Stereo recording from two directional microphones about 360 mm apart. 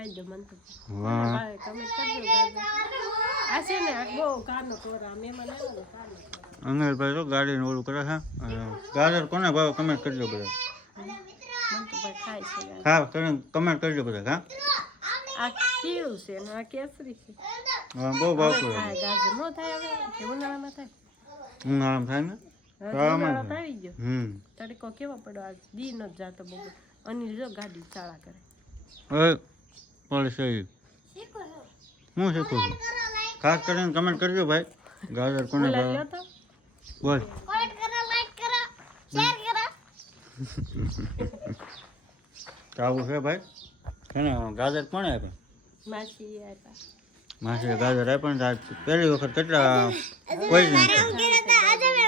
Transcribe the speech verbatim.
વાહ અમીરભાઈ તો ગાડીને ઓલું કરે છે ગાજર કોને ભાવે કમેન્ટ કરજો બધા હા કમેન્ટ કરજો બધા હા આ કેવું છે ને આ કેસરી છે હા બહુ ભાવતું છે ગાજર નો થાય હવે કે ઉનાળામાં થાય ઉનાળામાં થાય ને ઉનાળા આવી ગયો હમ તડકો કેવો પડ્યો આજ દી ન જાતો બહુ અનિલ જો ગાડી ચાળા કરે હવે પોલીસ આવી હું શીખું છું ખાસ કરીને કમેન્ટ કરજો ભાઈ ગાજર કોને ભાવે બોલ કમેન્ટ કરો લાઈક કરો શેર કરો આવું છે ભાઈ એને ગાજર કોણે આપ્યા માસી આપ્યા માસી ગાજર આપ્યા પહેલી વખત કેટલા કોઈ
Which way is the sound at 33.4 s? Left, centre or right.
Centre.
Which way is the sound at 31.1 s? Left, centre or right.
Centre.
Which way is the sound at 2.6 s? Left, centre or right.
Right.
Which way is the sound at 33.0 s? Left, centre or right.
Right.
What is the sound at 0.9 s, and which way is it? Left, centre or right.
Speech, centre.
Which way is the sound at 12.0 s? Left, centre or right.
Centre.